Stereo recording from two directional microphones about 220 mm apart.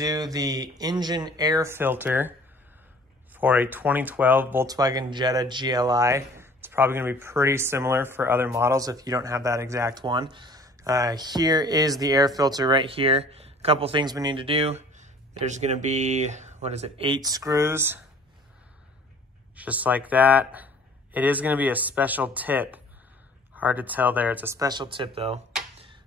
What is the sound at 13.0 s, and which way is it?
Speech, 25° right (ahead or behind).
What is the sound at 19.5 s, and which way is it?
Speech, 5° right (ahead or behind).